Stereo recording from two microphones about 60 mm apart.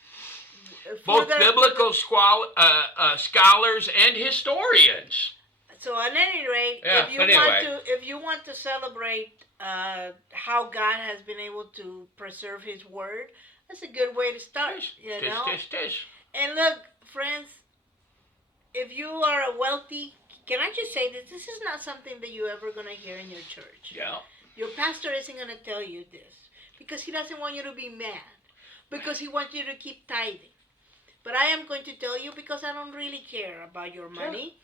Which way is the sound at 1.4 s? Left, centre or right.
Left.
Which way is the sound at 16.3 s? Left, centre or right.
Right.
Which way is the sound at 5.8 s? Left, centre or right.
Right.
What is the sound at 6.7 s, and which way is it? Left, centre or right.
Speech, left.